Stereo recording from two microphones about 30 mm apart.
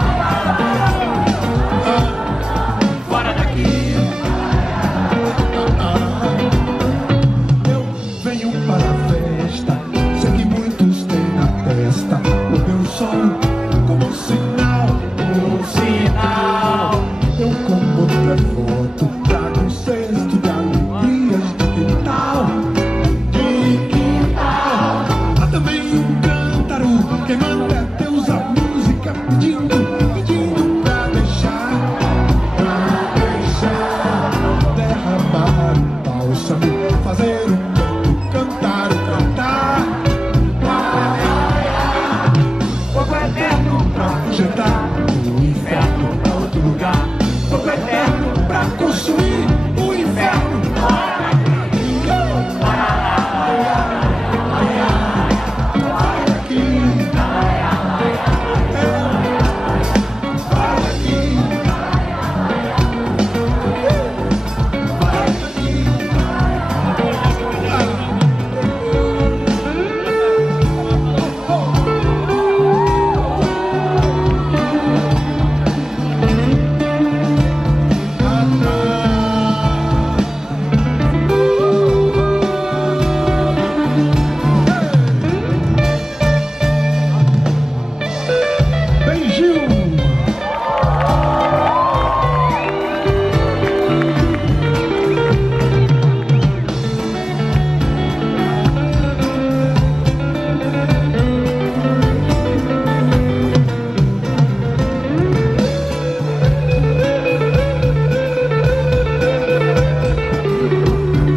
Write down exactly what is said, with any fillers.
Fora daqui. Eu venho para a festa, sei que muitos têm na testa o meu som como sinal, um sinal. Eu como devoto trago um cesto de alegrias de quintal, de quintal. Há também um cântaro que manda Deus a música pedindo, pedindo pra deixar, pra deixar derramar o bálsamo, fazer um canto, cantar o cantar. Ai, ai, ai, fogo eterno pra afugentar o inferno pra outro lugar. Fogo eterno pra construir o inferno.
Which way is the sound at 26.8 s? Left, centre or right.
Right.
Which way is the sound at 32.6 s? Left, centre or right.
Right.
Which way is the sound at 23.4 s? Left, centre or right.
Right.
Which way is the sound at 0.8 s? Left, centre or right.
Right.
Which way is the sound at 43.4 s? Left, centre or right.
Right.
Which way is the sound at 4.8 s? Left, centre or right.
Right.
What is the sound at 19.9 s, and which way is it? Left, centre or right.
Music, right.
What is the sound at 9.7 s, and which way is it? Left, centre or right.
Music, right.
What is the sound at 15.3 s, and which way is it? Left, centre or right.
Music, right.